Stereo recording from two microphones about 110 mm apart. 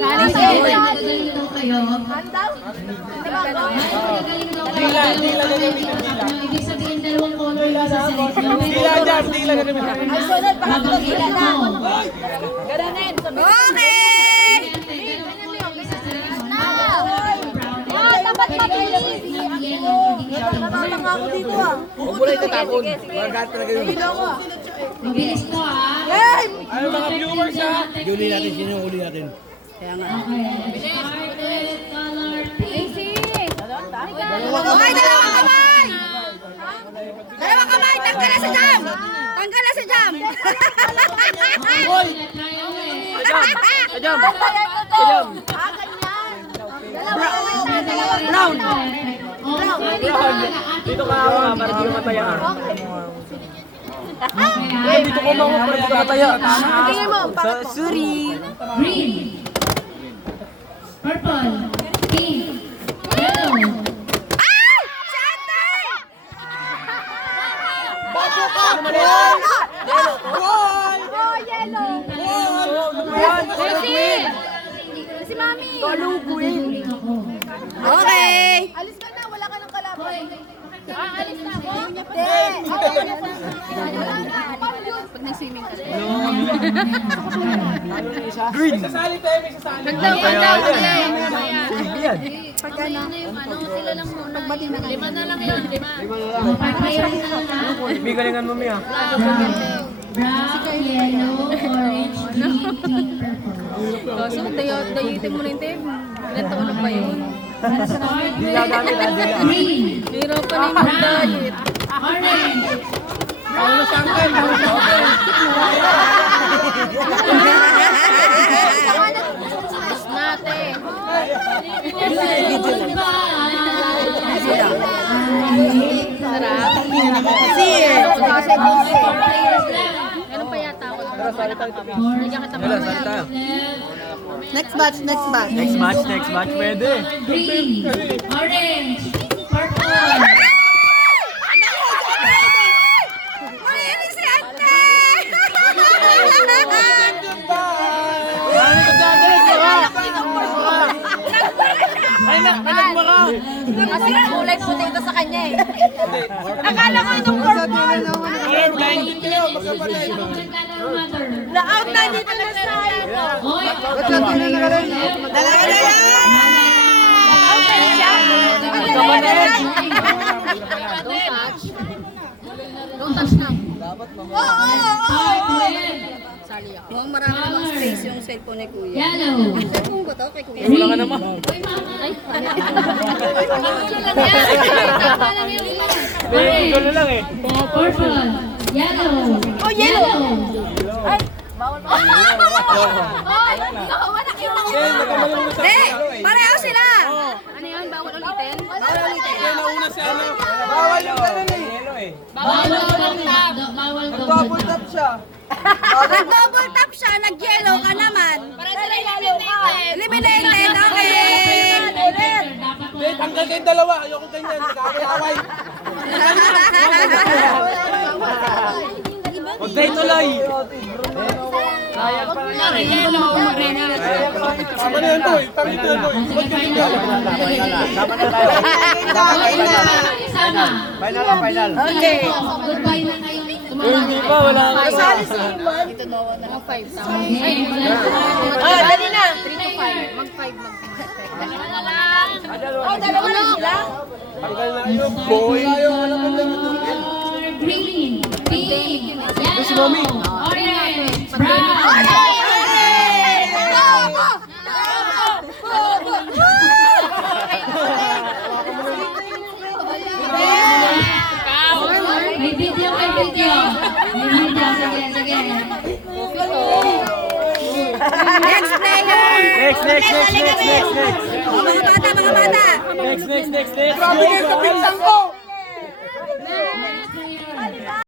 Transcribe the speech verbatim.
Magagaling daw kayo. Magagaling daw kayo. Ibig sabihin dalawang color yung sasalit nyo. Dila dyan, dila na namin. Ay, sunod, pangatlo, dila na. Garanin, sabihin. Okay! Ah, dapat mabilis. Natatang ako dito ah. Huwag mo lang itatapon. Magat talaga yun. Mabilis ko ah. Hey! Ano mga viewers ah? Huli natin, sino huli natin? Kaya nga. Okay. Scarlet color pink. Ay, dalawang kamay! Dalawang kamay! Tanggal na sa jam! Tanggal na sa jam! Hoy! Sa jam! Sa jam! Brown! Brown! Dito ka ako nga, para di ka mataya. Eh, dito ko mga para di ka mataya. Sorry! Green! Purple, pink, yellow. Ay! Shante! Bago ka! Yellow! Oh, yellow! Green! Si Mami! Color green! Okay! Alis ka na, wala ka ng kalaban. Ah, alis na ako? Hindi! Pag nag-swimming ka. Green! May sasali tayo, may sasali. Hagdaw, hagdaw, hagdaw. Pag ano? Sila lang muna. Lima na lang yun, lima. May galingan mo, Mia. Brown, yellow, orange, green, pink, purple. Kaso, dayitin mo na yung tape. Ilan taon na pa yun? Green. Hirapan na yung mag-diet. Orange. Paulo sangkan, paulo sangkan. Natin. Sarap. Ganun pa yata ako. Bigyan kita pa. Next batch, next batch. Next batch, next batch. Pwede. Green, orange, purple. Ay, nagmaka ka! Kasi kulay puti ito sa kanya eh. Akala ko itong purple. Na-out na dito na sa akin. Dalaga na yan! Out na siya! Don't touch na. Oo, oo, oo! Sali ako. Mukhang marami namang space yung cellphone ni Kuya. Yellow. Cellphone ko to kay Kuya. Wala ka naman. Uy, mama. Ay, gulo lang eh. Purple. Yellow. Oh, yellow. Ay, bawal pa. Ay, wala kayo na. Eh, pareho sila. Ano yun? Bawal ulitin? Bawal ulitin. Nauna si ano. Bawal yung ganun eh. Bawal yung tap. Bawal yung tap. Double tap siya. Nag-double tap siya, nag-yellow ka naman. Para sila eliminated. Eliminated, okay. Tanggal kayong dalawa, ayoko ganyan, nag-away-away. Huwag tayo tuloy. Sayang pa lang yan. Yellow, marina. Sama na yan, boy. Tangin na yan, boy. Ba't ganyan ka? Sama na tayo. Final na, final. Okay. Goodbye na kayo. Hindi pa, wala ka. Kasali si Iman. Ito na, wala na. five. Ah, dali na. three to five. Mag-five, mag-five. Dalawa na lang. Oh, dalawa na sila. Tanggal na kayo, boy. Green, pink, yellow, orange, brown. May video, may video. May video, sige, sige. Next player! Next, next, next, next, next, next. Mga bata, mga bata. Next, next, next, next. Grabe kayo sa pinsang ko!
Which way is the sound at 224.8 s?
35° left (ahead or behind).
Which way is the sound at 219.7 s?
35° right (ahead or behind).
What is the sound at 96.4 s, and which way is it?
Speech, 25° left (ahead or behind).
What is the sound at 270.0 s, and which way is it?
Speech, 90° right.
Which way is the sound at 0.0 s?
20° right (ahead or behind).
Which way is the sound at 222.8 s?
90° right.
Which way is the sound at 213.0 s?
45° left (ahead or behind).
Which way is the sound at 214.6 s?
30° left (ahead or behind).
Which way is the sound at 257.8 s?
35° left (ahead or behind).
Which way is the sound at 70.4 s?
40° left (ahead or behind).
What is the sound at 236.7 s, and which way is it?
A woman's voice, 35° right (ahead or behind).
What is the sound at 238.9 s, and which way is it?
Speech, 5° left (ahead or behind).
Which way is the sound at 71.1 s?
20° right (ahead or behind).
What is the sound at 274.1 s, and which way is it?
Speech, 75° right (ahead or behind).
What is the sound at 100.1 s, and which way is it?
Speech, 30° left (ahead or behind).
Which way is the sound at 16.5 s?
30° right (ahead or behind).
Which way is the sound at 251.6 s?
40° left (ahead or behind).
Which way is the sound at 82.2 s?
35° left (ahead or behind).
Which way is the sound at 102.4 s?
Centre (ahead or behind).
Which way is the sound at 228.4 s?
5° left (ahead or behind).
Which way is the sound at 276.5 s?
25° right (ahead or behind).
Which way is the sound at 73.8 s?
15° right (ahead or behind).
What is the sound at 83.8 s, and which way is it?
Chatter, 25° left (ahead or behind).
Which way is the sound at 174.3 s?
40° left (ahead or behind).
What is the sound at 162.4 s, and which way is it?
Chatter, 5° left (ahead or behind).